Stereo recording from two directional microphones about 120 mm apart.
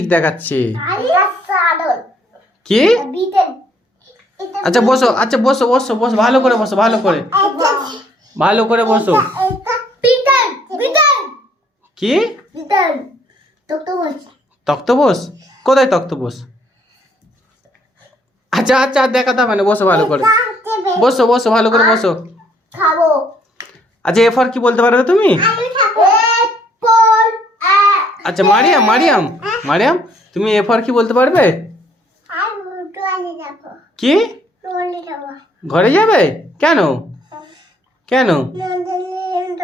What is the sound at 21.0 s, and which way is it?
Speech, centre (ahead or behind).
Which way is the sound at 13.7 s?
40° right (ahead or behind).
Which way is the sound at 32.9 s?
20° right (ahead or behind).